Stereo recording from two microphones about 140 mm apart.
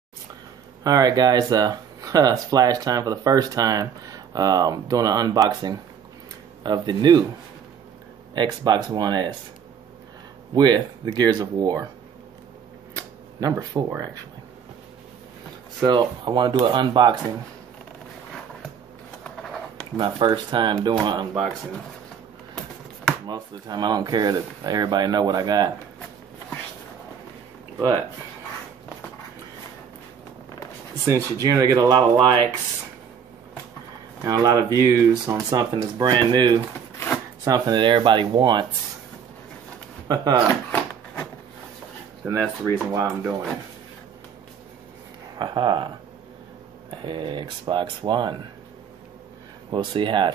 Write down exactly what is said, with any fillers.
Alright guys, uh, it's flash time for the first time. Um, doing an unboxing of the new Xbox One S with the Gears of War. Number four, actually. So, I want to do an unboxing. My first time doing an unboxing. Most of the time I don't care that everybody know what I got. But since you generally get a lot of likes and a lot of views on something that's brand new, something that everybody wants, then that's the reason why I'm doing it. Haha. Xbox One. We'll see how it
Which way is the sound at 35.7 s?
30° right (ahead or behind).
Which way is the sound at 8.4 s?
30° right (ahead or behind).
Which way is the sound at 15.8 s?
30° right (ahead or behind).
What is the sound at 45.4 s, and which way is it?
Speech, 35° right (ahead or behind).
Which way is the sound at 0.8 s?
25° right (ahead or behind).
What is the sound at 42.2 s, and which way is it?
Speech, 15° right (ahead or behind).